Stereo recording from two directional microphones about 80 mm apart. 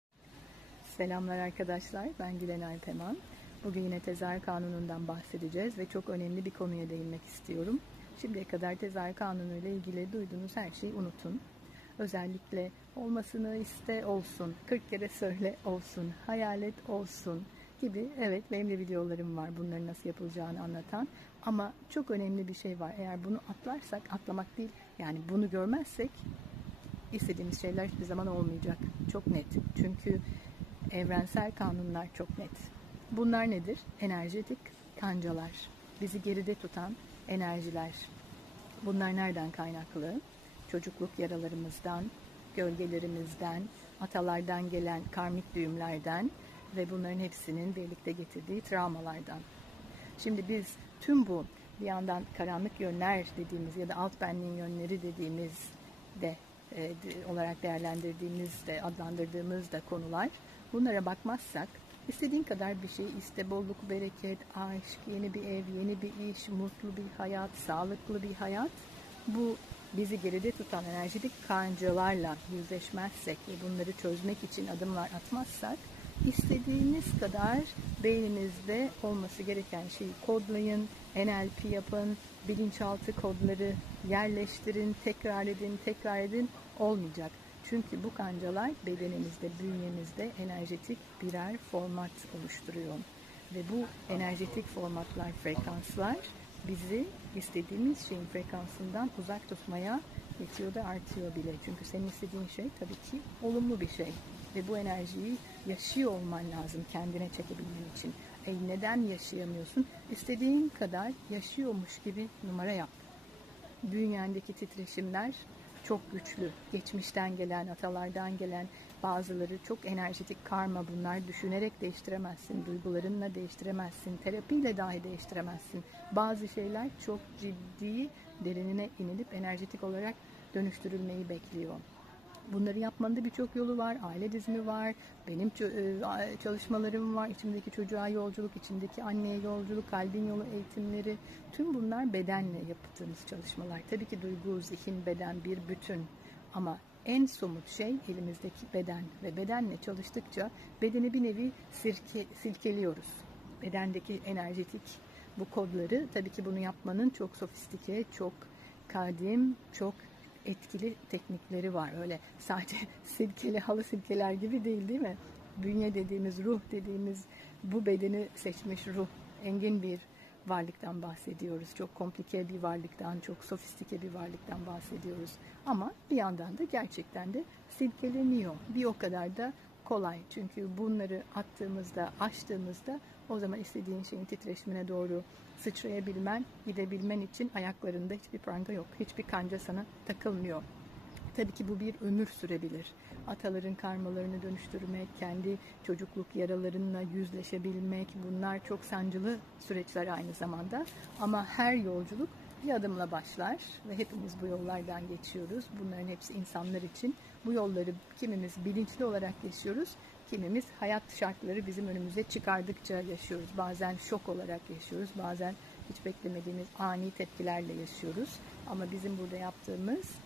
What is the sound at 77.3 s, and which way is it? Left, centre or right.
Speech, right.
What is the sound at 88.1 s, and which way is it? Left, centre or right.
Speech, right.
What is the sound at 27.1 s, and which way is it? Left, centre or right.
Speech, right.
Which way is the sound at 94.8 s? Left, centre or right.
Right.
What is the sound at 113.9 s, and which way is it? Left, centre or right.
A woman's voice, right.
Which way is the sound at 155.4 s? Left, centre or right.
Right.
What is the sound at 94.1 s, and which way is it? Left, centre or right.
Speech, right.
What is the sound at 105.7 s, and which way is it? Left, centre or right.
Speech, right.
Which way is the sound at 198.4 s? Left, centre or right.
Right.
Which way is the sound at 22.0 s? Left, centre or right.
Right.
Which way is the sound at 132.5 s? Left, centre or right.
Right.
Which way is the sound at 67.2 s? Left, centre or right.
Right.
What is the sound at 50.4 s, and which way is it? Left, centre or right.
Speech, right.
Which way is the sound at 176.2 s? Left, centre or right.
Right.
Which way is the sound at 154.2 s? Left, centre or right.
Right.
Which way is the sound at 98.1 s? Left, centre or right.
Right.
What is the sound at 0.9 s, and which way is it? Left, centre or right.
Speech, right.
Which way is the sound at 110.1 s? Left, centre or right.
Right.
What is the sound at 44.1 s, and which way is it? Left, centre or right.
Speech, right.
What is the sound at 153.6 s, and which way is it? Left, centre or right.
Speech, right.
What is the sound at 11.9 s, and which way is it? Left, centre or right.
Speech, right.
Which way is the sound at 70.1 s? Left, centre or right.
Right.